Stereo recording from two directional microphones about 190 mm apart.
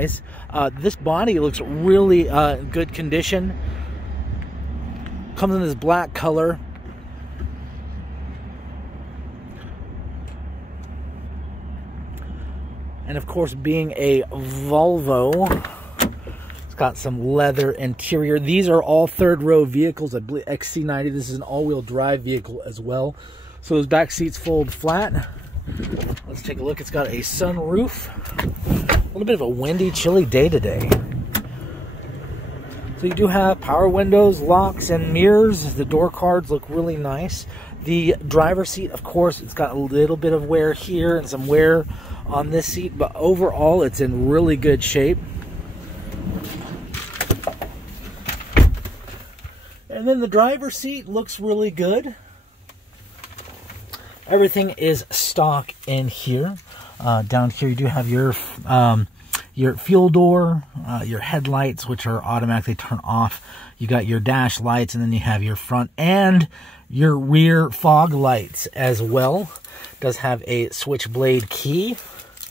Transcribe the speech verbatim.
Uh, this body looks really uh, good condition. Comes in this black color. And of course, being a Volvo, it's got some leather interior. These are all third row vehicles. I believe X C ninety. This is an all-wheel drive vehicle as well. So those back seats fold flat. Let's take a look. It's got a sunroof. A little bit of a windy, chilly day today. So you do have power windows, locks, and mirrors. The door cards look really nice. The driver's seat, of course, it's got a little bit of wear here and some wear on this seat, but overall it's in really good shape. And then the driver's seat looks really good. Everything is stock in here. Uh, down here you do have your um, your fuel door, uh, your headlights, which are automatically turned off. You got your dash lights, and then you have your front and your rear fog lights as well. It does have a switchblade key.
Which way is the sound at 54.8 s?
35° left (ahead or behind).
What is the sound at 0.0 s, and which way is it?
Speech, 10° left (ahead or behind).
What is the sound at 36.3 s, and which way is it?
Speech, 5° left (ahead or behind).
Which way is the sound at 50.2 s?
40° right (ahead or behind).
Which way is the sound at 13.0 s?
10° right (ahead or behind).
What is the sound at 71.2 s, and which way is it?
Speech, 15° left (ahead or behind).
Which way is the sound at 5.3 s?
Centre (ahead or behind).